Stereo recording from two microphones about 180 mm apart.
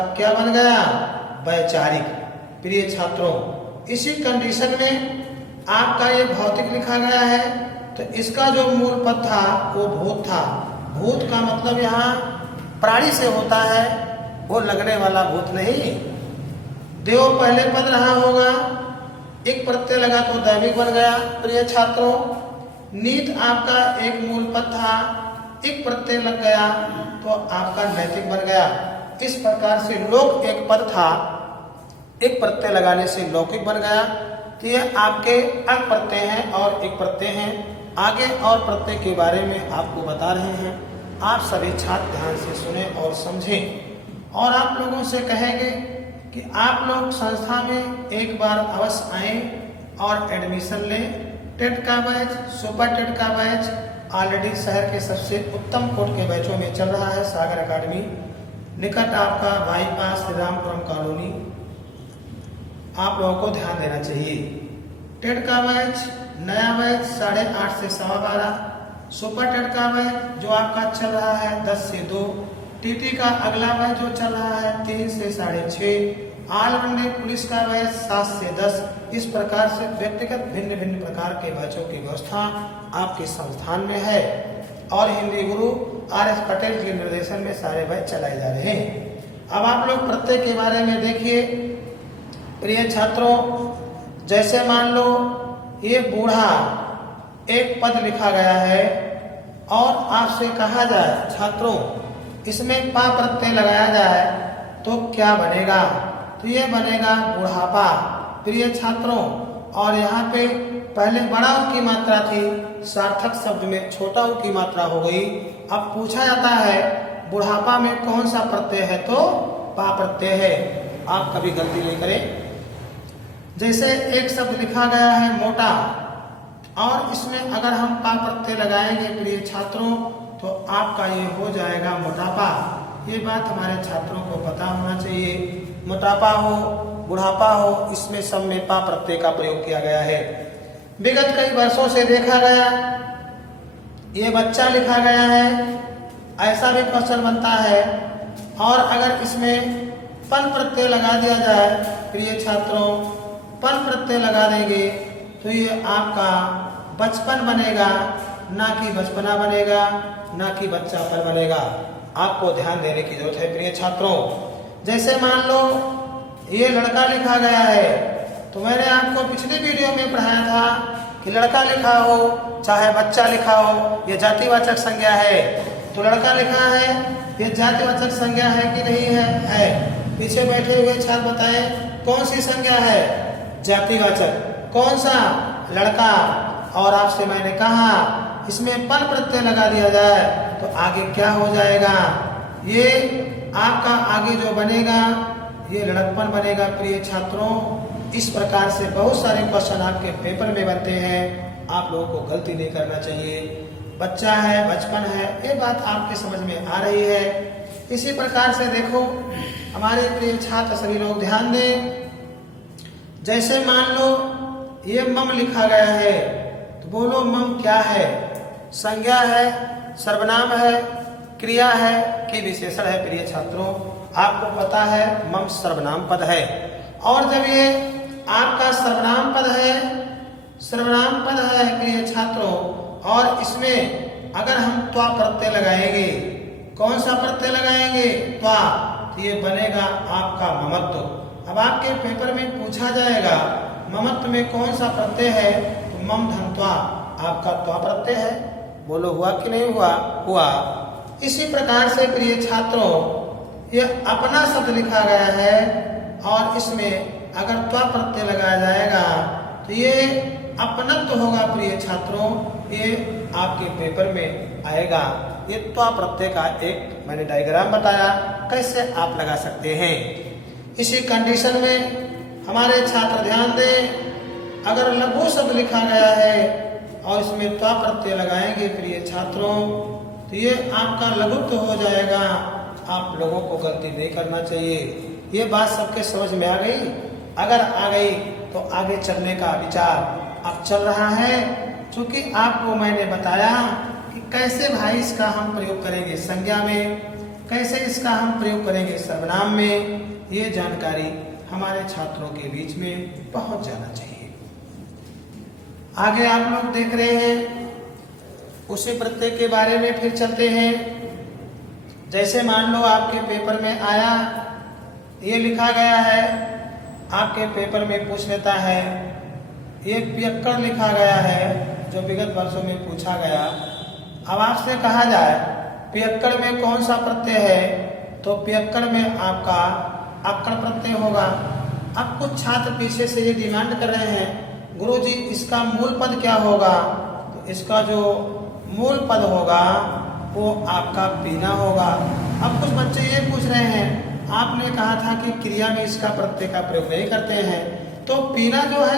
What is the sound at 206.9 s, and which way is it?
A man's voice, 20° left (ahead or behind).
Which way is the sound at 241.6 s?
15° left (ahead or behind).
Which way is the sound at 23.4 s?
15° left (ahead or behind).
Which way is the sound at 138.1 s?
20° left (ahead or behind).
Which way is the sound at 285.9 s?
15° left (ahead or behind).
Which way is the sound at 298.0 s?
15° left (ahead or behind).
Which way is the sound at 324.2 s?
15° left (ahead or behind).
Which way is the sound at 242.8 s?
15° left (ahead or behind).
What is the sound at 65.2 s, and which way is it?
A man's voice, 20° left (ahead or behind).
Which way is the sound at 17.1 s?
15° left (ahead or behind).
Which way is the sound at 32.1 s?
15° left (ahead or behind).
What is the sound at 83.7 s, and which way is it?
A man's voice, 20° left (ahead or behind).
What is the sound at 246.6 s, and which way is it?
A man's voice, 20° left (ahead or behind).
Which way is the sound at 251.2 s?
15° left (ahead or behind).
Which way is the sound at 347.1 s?
15° left (ahead or behind).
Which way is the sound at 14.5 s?
15° left (ahead or behind).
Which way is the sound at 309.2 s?
15° left (ahead or behind).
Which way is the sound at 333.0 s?
20° left (ahead or behind).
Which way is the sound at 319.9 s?
15° left (ahead or behind).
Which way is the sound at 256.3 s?
15° left (ahead or behind).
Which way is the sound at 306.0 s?
15° left (ahead or behind).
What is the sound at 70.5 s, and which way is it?
Speech, 15° left (ahead or behind).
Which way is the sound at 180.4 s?
15° left (ahead or behind).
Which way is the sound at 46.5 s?
15° left (ahead or behind).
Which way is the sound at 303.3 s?
20° left (ahead or behind).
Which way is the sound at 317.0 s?
15° left (ahead or behind).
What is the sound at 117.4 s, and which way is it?
A man's voice, 15° left (ahead or behind).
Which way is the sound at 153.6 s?
15° left (ahead or behind).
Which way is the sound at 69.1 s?
15° left (ahead or behind).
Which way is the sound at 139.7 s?
15° left (ahead or behind).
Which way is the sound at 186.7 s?
20° left (ahead or behind).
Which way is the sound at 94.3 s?
15° left (ahead or behind).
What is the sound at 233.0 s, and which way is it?
A man's voice, 15° left (ahead or behind).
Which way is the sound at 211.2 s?
15° left (ahead or behind).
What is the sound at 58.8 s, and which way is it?
A man's voice, 15° left (ahead or behind).